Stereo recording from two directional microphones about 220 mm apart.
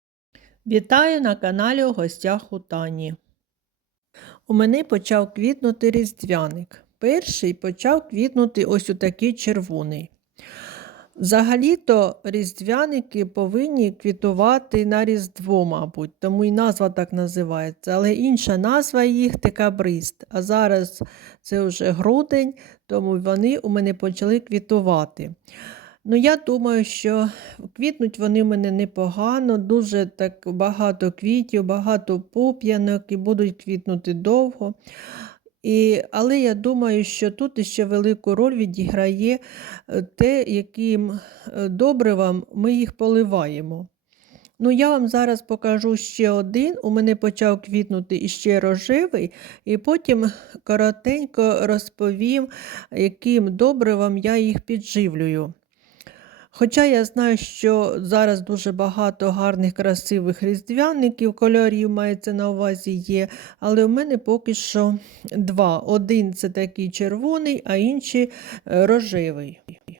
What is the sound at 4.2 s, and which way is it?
Speech, 50° right (ahead or behind).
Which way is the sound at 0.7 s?
40° right (ahead or behind).